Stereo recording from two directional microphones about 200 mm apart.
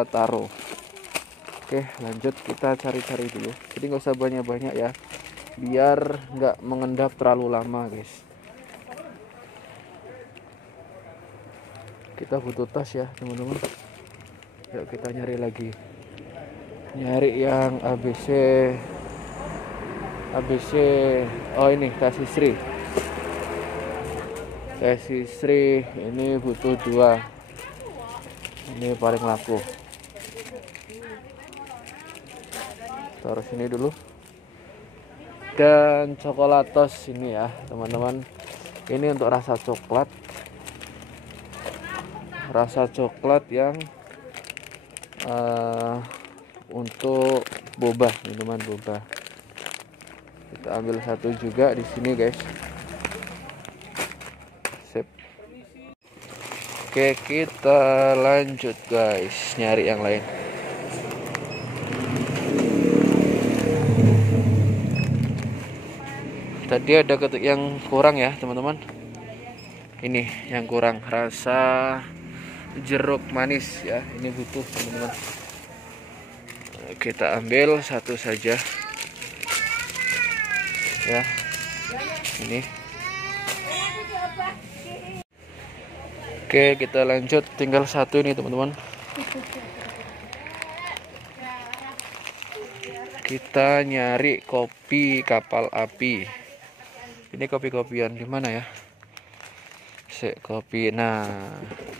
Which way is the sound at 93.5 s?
Centre (ahead or behind).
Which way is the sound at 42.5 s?
15° left (ahead or behind).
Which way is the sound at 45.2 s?
20° left (ahead or behind).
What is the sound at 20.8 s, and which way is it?
Speech, 25° left (ahead or behind).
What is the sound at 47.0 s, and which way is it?
Speech, 20° left (ahead or behind).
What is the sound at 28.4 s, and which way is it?
Speech, 20° left (ahead or behind).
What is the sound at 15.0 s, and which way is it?
Speech, 20° left (ahead or behind).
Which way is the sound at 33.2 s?
15° left (ahead or behind).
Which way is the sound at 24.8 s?
25° left (ahead or behind).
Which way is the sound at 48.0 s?
30° left (ahead or behind).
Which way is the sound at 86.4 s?
10° left (ahead or behind).